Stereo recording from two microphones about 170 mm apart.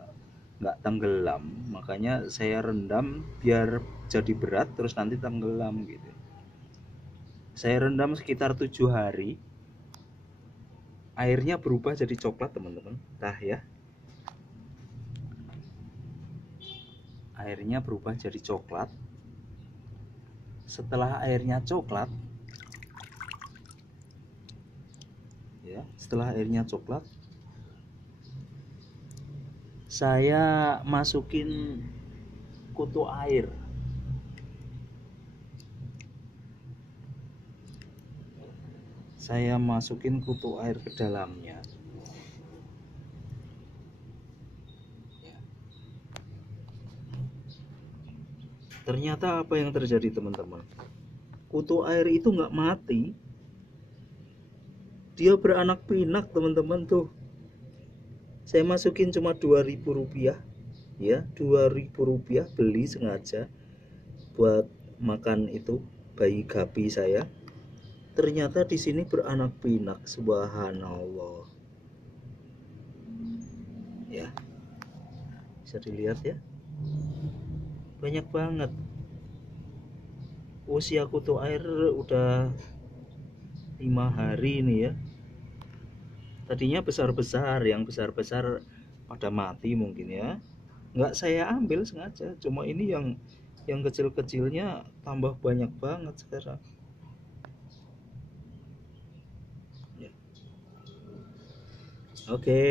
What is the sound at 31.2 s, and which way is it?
Speech, centre (ahead or behind).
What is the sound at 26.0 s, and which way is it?
Speech, 15° right (ahead or behind).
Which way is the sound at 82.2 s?
Centre (ahead or behind).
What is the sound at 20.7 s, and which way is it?
Speech, 20° right (ahead or behind).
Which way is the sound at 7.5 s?
5° right (ahead or behind).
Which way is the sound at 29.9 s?
20° right (ahead or behind).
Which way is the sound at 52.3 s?
10° right (ahead or behind).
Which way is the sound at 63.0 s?
Centre (ahead or behind).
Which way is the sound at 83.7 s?
Centre (ahead or behind).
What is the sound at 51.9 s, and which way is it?
A man's voice, 20° right (ahead or behind).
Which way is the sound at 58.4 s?
15° right (ahead or behind).